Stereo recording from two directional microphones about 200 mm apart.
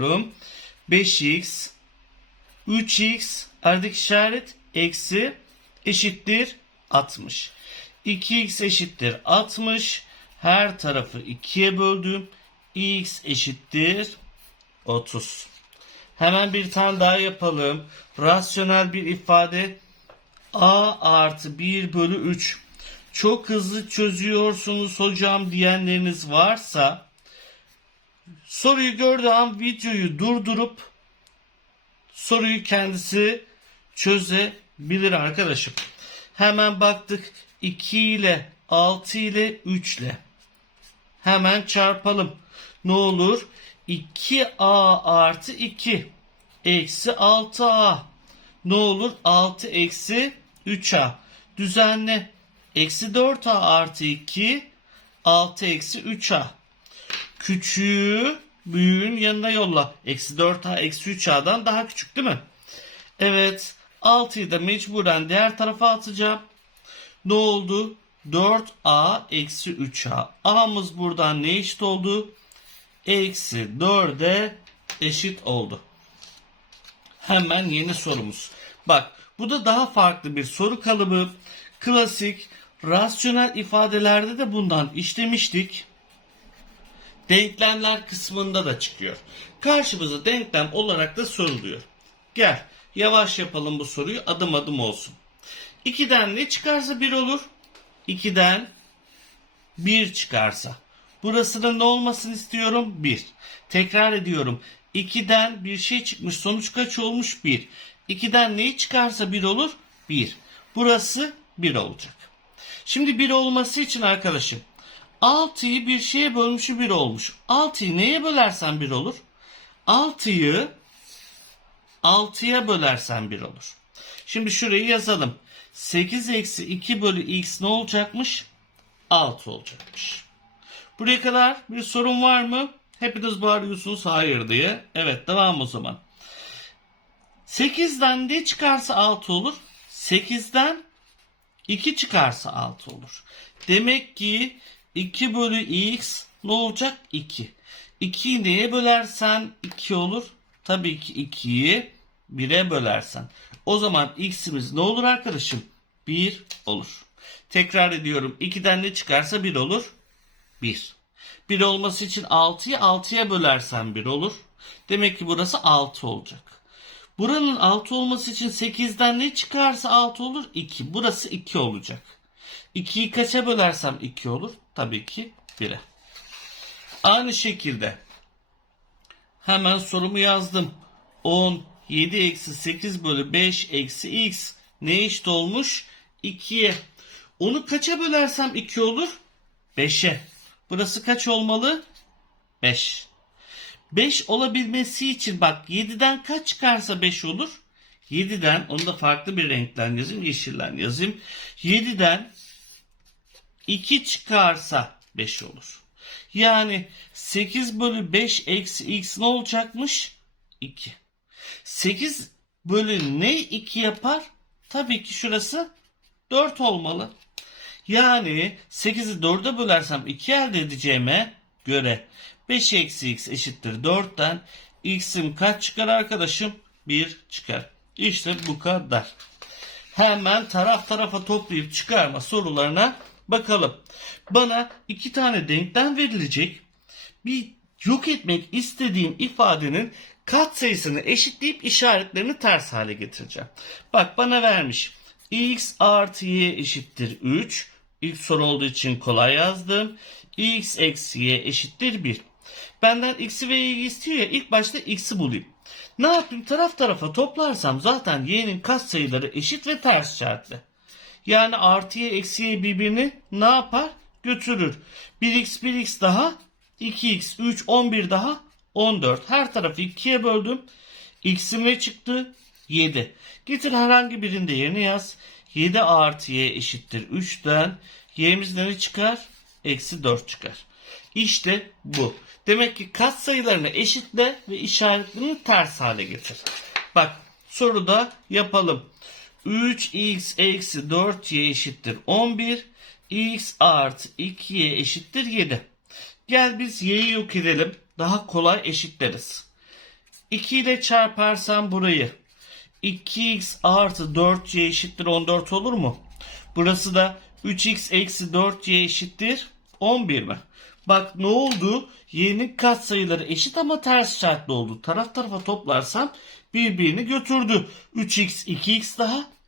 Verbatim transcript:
beş x, üç x, aradaki işaret eksi eşittir altmış. iki x eşittir altmış. Her tarafı ikiye böldüm. X eşittir otuz. Hemen bir tane daha yapalım. Rasyonel bir ifade. A artı bir bölü üç. Çok hızlı çözüyorsunuz hocam diyenleriniz varsa soruyu gördüğü an videoyu durdurup soruyu kendisi çözebilir arkadaşım. Hemen baktık. iki ile altı ile üç ile. Hemen çarpalım. Ne olur? iki a artı iki eksi altı a. Ne olur? altı eksi üç a. Düzenle. Eksi dört a artı iki. altı eksi üç a. Küçüğü büyüğün yanına yolla. Eksi dört a eksi üç a'dan daha küçük değil mi? Evet. altıyı da mecburen diğer tarafa atacağım. Ne oldu? dört a eksi üç a. A'mız buradan ne eşit oldu? Eksi dörde eşit oldu. Hemen yeni sorumuz. Bak bu da daha farklı bir soru kalıbı. Klasik rasyonel ifadelerde de bundan işlemiştik. Denklemler kısmında da çıkıyor. Karşımıza denklem olarak da soruluyor. Gel yavaş yapalım bu soruyu, adım adım olsun. ikiden ne çıkarsa bir olur? ikiden bir çıkarsa. Burasının ne olmasını istiyorum? bir. Tekrar ediyorum. ikiden bir şey çıkmış. Sonuç kaç olmuş? bir. ikiden neyi çıkarsa bir olur? bir. Burası bir olacak. Şimdi bir olması için arkadaşım altıyı bir şeye bölmüşü bir olmuş. altıyı neye bölersen bir olur? altıyı altıya bölersen bir olur. Şimdi şurayı yazalım. sekiz eksi iki bölü x ne olacakmış? altı olacakmış. Buraya kadar bir sorun var mı? Hepiniz bağırıyorsunuz hayır diye. Evet devam o zaman. sekizden ne çıkarsa altı olur? sekizden iki çıkarsa altı olur. Demek ki iki bölü x ne olacak? iki. ikiyi neye bölersen iki olur? Tabii ki ikiyi bire bölersen. O zaman x'imiz ne olur arkadaşım? bir olur. Tekrar ediyorum. ikiden ne çıkarsa bir olur? bir. bir olması için altıyı altıya bölersen bir olur. Demek ki burası altı olacak. Buranın altı olması için sekizden ne çıkarsa altı olur? iki. Burası iki olacak. ikiyi kaça bölersem iki olur? Tabii ki bire. Aynı şekilde Hemen sorumu yazdım. on, yedi eksi sekiz bölü beş eksi x ne eşit olmuş? ikiye. Onu kaça bölersem iki olur? beşe. Burası kaç olmalı? beş. beş olabilmesi için bak yediden kaç çıkarsa beş olur? yediden, onu da farklı bir renkten yazayım, yeşilden yazayım. yediden iki çıkarsa beş olur. Yani sekiz bölü beş eksi x ne olacakmış? iki. sekiz bölü ne iki yapar? Tabii ki şurası dört olmalı. Yani sekizi dörde bölersem iki elde edeceğime göre beş eksi x eşittir dörtten x'im kaç çıkar arkadaşım? bir çıkar. İşte bu kadar. Hemen taraf tarafa toplayıp çıkarma sorularına bakalım. Bana iki tane denklem verilecek. Bir yok etmek istediğim ifadenin katsayısını eşitleyip işaretlerini ters hale getireceğim. Bak bana vermiş. X artı y eşittir üç. İlk soru olduğu için kolay yazdım. X eksi y eşittir bir. Benden x'i ve y'yi istiyor ya, ilk başta x'i bulayım. Ne yapayım? Taraf tarafa toplarsam zaten y'nin katsayıları eşit ve ters işaretli. Yani artı y eksi y birbirini ne yapar? Götürür. bir x bir x daha iki x üç on bir daha on dört. Her tarafı ikiye böldüm. X'im ne çıktı? yedi. Getir herhangi birinin değerini yaz. yedi artı y eşittir üçten y'mizden ne çıkar? Eksi dört çıkar. İşte bu. Demek ki katsayılarını eşitle ve işaretlerini ters hale getir. Bak soruda yapalım. üç x eksi dört y eşittir on bir. X artı iki y eşittir yedi. Gel biz y'yi yok edelim. Daha kolay eşitleriz. iki ile çarparsam burayı. iki x artı dört y eşittir on dört olur mu? Burası da üç x eksi dört y eşittir on bir mi? Bak ne oldu? Y'nin katsayıları eşit ama ters işaretli oldu. Taraf tarafa toplarsam birbirini götürdü. üç x iki x daha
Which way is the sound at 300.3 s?
40° left (ahead or behind).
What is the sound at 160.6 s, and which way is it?
Speech, 40° left (ahead or behind).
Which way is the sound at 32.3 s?
40° left (ahead or behind).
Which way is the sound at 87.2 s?
35° left (ahead or behind).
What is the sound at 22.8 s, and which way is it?
Speech, 45° left (ahead or behind).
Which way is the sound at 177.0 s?
30° left (ahead or behind).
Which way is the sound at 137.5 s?
35° left (ahead or behind).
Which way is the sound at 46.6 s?
40° left (ahead or behind).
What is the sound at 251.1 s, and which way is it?
Speech, 35° left (ahead or behind).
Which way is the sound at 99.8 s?
35° left (ahead or behind).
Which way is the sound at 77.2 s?
35° left (ahead or behind).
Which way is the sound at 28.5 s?
45° left (ahead or behind).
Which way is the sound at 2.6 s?
40° left (ahead or behind).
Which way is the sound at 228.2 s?
30° left (ahead or behind).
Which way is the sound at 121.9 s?
35° left (ahead or behind).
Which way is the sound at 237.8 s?
40° left (ahead or behind).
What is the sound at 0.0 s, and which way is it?
Speech, 40° left (ahead or behind).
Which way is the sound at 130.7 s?
35° left (ahead or behind).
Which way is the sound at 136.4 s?
35° left (ahead or behind).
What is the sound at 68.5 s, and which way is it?
Speech, 35° left (ahead or behind).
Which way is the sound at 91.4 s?
35° left (ahead or behind).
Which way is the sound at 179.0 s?
40° left (ahead or behind).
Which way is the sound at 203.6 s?
35° left (ahead or behind).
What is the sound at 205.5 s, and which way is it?
Speech, 35° left (ahead or behind).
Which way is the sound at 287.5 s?
40° left (ahead or behind).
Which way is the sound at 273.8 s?
35° left (ahead or behind).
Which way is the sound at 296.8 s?
40° left (ahead or behind).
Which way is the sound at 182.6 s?
35° left (ahead or behind).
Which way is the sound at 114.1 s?
30° left (ahead or behind).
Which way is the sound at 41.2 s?
40° left (ahead or behind).